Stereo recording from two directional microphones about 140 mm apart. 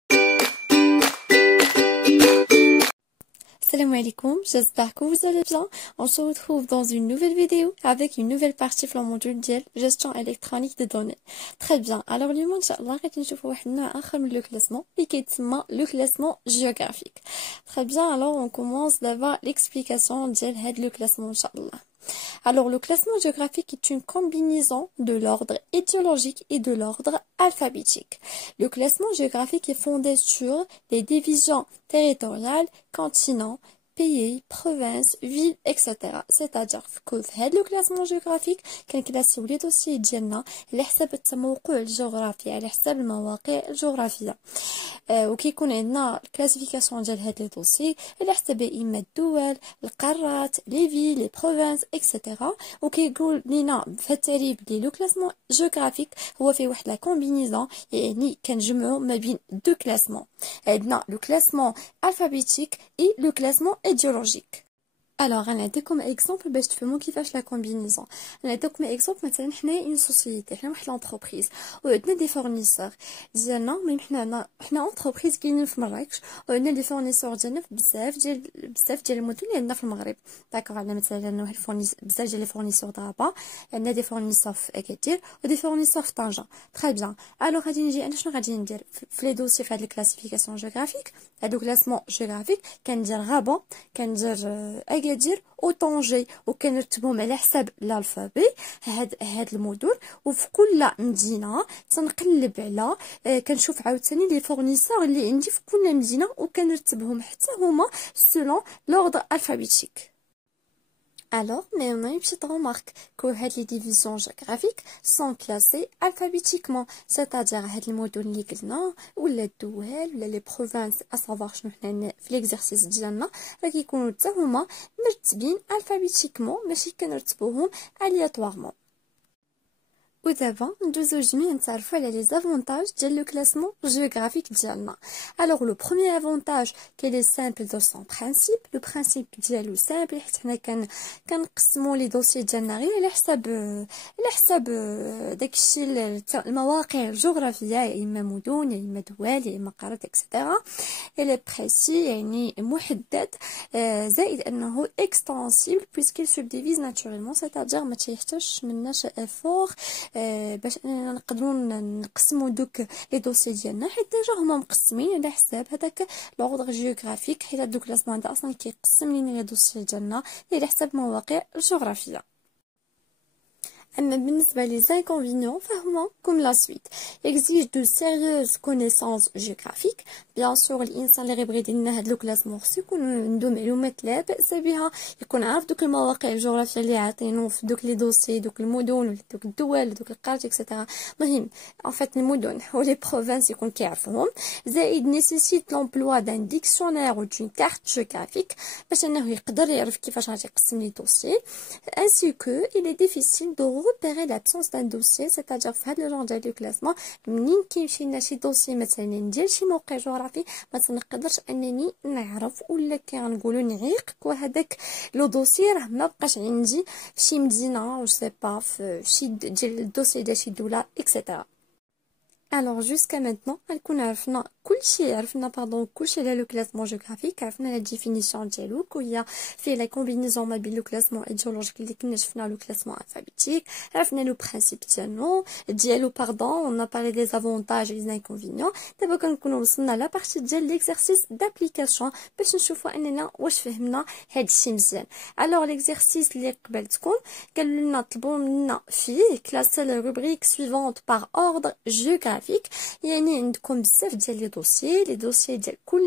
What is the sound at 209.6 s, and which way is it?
A woman's voice, 30° left (ahead or behind).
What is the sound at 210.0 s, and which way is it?
A woman's voice, 20° left (ahead or behind).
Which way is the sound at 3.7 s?
55° left (ahead or behind).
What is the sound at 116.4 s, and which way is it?
Speech, 15° left (ahead or behind).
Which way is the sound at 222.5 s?
25° left (ahead or behind).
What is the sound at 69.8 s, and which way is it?
A woman's voice, 20° left (ahead or behind).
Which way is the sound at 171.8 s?
40° left (ahead or behind).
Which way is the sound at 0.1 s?
10° left (ahead or behind).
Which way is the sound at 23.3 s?
35° left (ahead or behind).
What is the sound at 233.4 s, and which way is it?
Speech, 20° left (ahead or behind).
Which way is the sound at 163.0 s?
25° left (ahead or behind).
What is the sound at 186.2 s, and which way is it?
Speech, 30° left (ahead or behind).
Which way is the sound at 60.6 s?
30° left (ahead or behind).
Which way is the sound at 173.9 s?
25° left (ahead or behind).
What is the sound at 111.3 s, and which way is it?
A woman's voice, 25° left (ahead or behind).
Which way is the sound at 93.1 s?
20° left (ahead or behind).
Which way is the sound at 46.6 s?
25° left (ahead or behind).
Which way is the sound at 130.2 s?
40° left (ahead or behind).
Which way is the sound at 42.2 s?
45° left (ahead or behind).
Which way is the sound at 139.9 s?
30° left (ahead or behind).